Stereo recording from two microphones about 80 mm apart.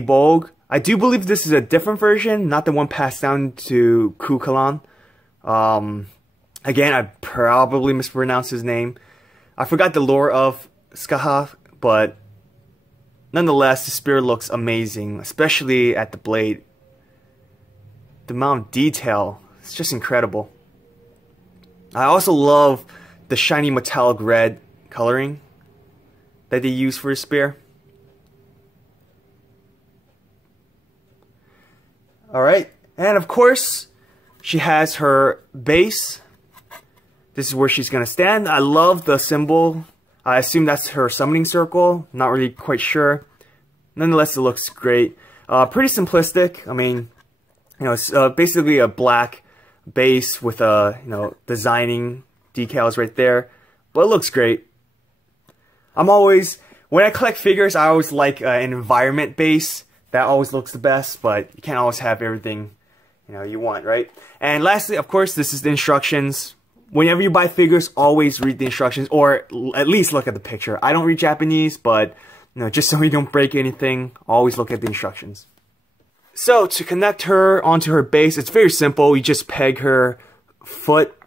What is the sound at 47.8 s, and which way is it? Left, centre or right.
Speech, left.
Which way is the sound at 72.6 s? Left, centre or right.
Left.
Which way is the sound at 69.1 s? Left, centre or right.
Centre.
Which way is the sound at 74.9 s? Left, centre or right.
Left.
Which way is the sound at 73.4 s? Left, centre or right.
Left.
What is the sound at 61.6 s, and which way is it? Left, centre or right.
Speech, centre.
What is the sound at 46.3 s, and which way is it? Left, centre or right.
Speech, left.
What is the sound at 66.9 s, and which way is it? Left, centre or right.
Speech, left.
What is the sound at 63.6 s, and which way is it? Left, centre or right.
Speech, left.